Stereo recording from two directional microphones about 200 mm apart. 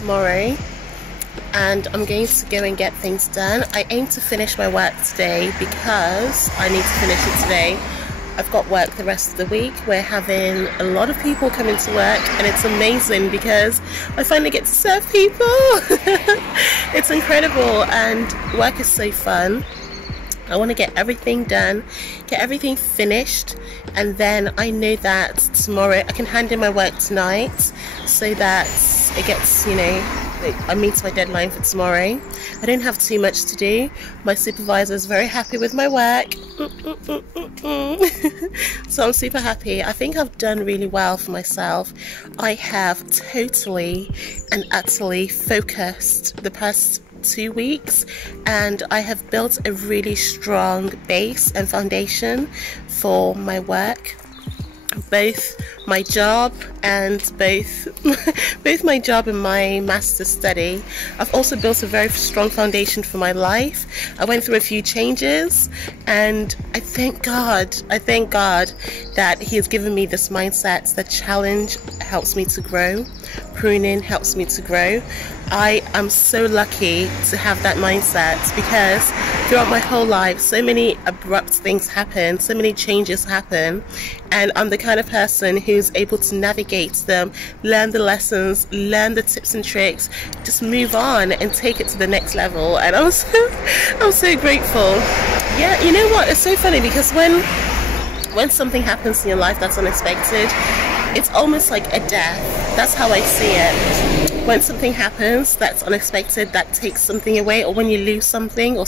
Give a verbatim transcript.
tomorrow and I'm going to go and get things done. I aim to finish my work today because I need to finish it today. I've got work the rest of the week. We're having a lot of people coming to work and it's amazing because I finally get to serve people. It's incredible and work is so fun. I want to get everything done, get everything finished, and then I know that tomorrow I can hand in my work tonight so that it gets, you know, I meet my deadline for tomorrow. I don't have too much to do. My supervisor is very happy with my work. Mm, mm, mm, mm, mm. So I'm super happy. I think I've done really well for myself. I have totally and utterly focused the past two weeks and I have built a really strong base and foundation for my work, both my job and both both my job and my master's study. I've also built a very strong foundation for my life. I went through a few changes and I thank God, I thank God that He has given me this mindset that challenge helps me to grow, pruning helps me to grow. I am so lucky to have that mindset because throughout my whole life so many abrupt things happen, so many changes happen, and I'm the kind of person who's able to navigate them, learn the lessons, learn the tips and tricks, just move on and take it to the next level. And I'm so, I'm so grateful. Yeah, you know what, it's so funny because when when something happens in your life that's unexpected, it's almost like a death. That's how I see it. When something happens that's unexpected, that takes something away, or when you lose something or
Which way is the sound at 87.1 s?
5° right (ahead or behind).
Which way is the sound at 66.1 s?
5° right (ahead or behind).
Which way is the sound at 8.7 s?
Centre (ahead or behind).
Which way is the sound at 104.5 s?
Centre (ahead or behind).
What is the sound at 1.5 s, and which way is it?
Speech, 5° right (ahead or behind).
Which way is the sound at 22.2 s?
5° right (ahead or behind).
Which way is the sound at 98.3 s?
5° right (ahead or behind).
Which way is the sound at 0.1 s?
Centre (ahead or behind).